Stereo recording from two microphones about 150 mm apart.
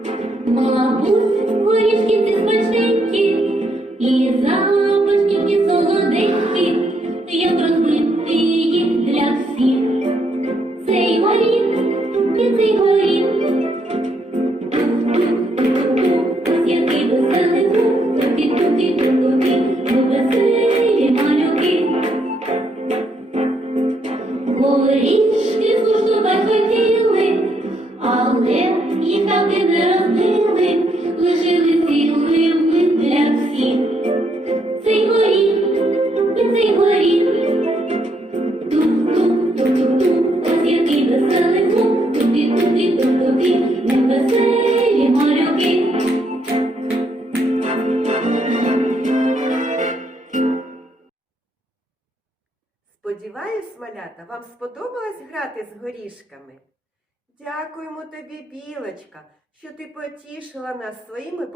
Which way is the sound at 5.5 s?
50° right (ahead or behind).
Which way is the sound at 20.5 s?
50° right (ahead or behind).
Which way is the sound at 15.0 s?
45° right (ahead or behind).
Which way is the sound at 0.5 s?
45° right (ahead or behind).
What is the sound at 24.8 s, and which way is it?
Music, 50° right (ahead or behind).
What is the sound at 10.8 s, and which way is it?
Music, 45° right (ahead or behind).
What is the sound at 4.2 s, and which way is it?
Child singing, 50° right (ahead or behind).